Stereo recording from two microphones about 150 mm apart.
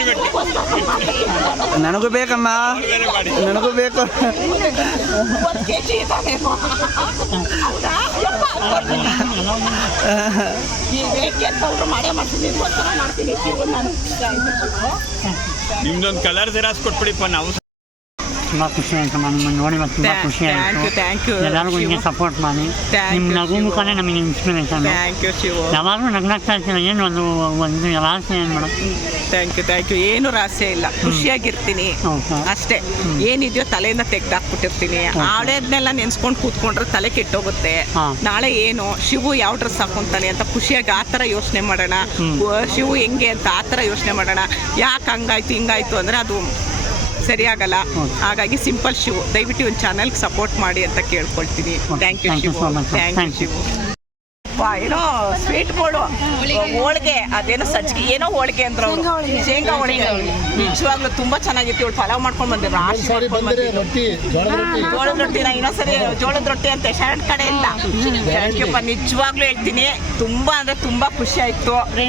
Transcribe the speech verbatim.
ನನಗೂ ಬೇಕಮ್ಮ, ನನಗೂ ಬೇಕು. ನಿಮ್ದೊಂದು ಕಲರ್ ಜೆರಾಕ್ಸ್ ಕೊಟ್ಬಿಡಿಪ್ಪ. ನಾವು ತುಂಬ ಖುಷಿ ಆಯಿತು ನಿಮ್ಮನ್ನು ನೋಡಿ, ತುಂಬ ಖುಷಿ ಆಯಿತು. ಎಲ್ಲರಿಗೂ ಹಿಂಗೆ ಸಪೋರ್ಟ್ ಮಾಡಿ, ನಿಮ್ಮ ನಗು ಮುಖನೇ ನಮಗೆ ಇನ್ಸ್ಪಿರೇಷನ್. ಯಾವಾಗಲೂ ನಗ್ನಾಗ್ತಾ ಇರ್ತೀರ. ಏನು ಒಂದು ಒಂದು ರಾಸೆ ಏನು madam? Thank you thank you. ಏನು ರಾಸೆ ಇಲ್ಲ, ಖುಷಿಯಾಗಿರ್ತೀನಿ ಅಷ್ಟೇ. ಏನಿದೆಯೋ ತಲೆಯಿಂದ ತೆಗ್ದಾಕ್ಬಿಟ್ಟಿರ್ತೀನಿ. ಹಳೇದನ್ನೆಲ್ಲ ನೆನ್ಸ್ಕೊಂಡು ಕೂತ್ಕೊಂಡ್ರೆ ತಲೆ ಕೆಟ್ಟೋಗುತ್ತೆ. ನಾಳೆ ಏನು ಶಿವು ಯಾವ ಡ್ರೆಸ್ ಹಾಕೊಂತಾನೆ ಅಂತ ಖುಷಿಯಾಗಿ ಆ ಥರ ಯೋಚನೆ ಮಾಡೋಣ. ಶಿವು ಹೆಂಗೆ ಅಂತ ಆ ಥರ ಯೋಚನೆ ಮಾಡೋಣ. ಯಾಕೆ ಹಂಗಾಯ್ತು ಹಿಂಗಾಯ್ತು ಅಂದರೆ ಅದು ಸರಿಯಾಗಲ್ಲ. ಹಾಗಾಗಿ ಸಿಂಪಲ್ ಶಿವು, ದಯವಿಟ್ಟು ಒಂದು ಚಾನಲ್ಗೆ ಸಪೋರ್ಟ್ ಮಾಡಿ ಅಂತ ಕೇಳ್ಕೊಳ್ತೀನಿ. Thank you Shivu, thank you Shivu. ಏನೋ ಸ್ವೀಟ್ಗಳು, ಹೋಳಿಗೆ, ಅದೇನೋ ಸಜ್ಜಿಗೆ ಏನೋ ಹೋಳಿಗೆ ಅಂದ್ರೆ ಅವರು ಶೇಂಗಾ ಹೋಳಿಗೆ ನಿಜವಾಗ್ಲೂ ತುಂಬ ಚೆನ್ನಾಗಿತ್ತು. ಇವಳು ಪಲಾವ್ ಮಾಡ್ಕೊಂಡು ಬಂದಿದ್ರು, ರಾಶಿ ಮಾಡ್ಕೊಂಡು ಬಂದಿದ್ರು. ಜೋಳದ ರೊಟ್ಟಿನ ಇನ್ನೊಂದ್ಸರಿ ಜೋಳದ ರೊಟ್ಟಿ ಅಂತ ಶರ್ಟ್ ಕಡೆ ಇಲ್ಲ. Thank you. ನಿಜವಾಗ್ಲೂ ಹೇಳ್ತೀನಿ, ತುಂಬ ಅಂದರೆ ತುಂಬ ಖುಷಿ ಆಯಿತು.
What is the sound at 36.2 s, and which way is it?
Speech, 20° left (ahead or behind).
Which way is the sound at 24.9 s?
25° left (ahead or behind).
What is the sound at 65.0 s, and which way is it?
Speech, 15° left (ahead or behind).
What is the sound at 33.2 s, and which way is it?
Speech, 20° left (ahead or behind).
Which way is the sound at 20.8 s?
15° left (ahead or behind).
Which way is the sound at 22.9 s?
20° left (ahead or behind).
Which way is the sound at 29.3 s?
30° left (ahead or behind).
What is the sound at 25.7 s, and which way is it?
Speech, 5° right (ahead or behind).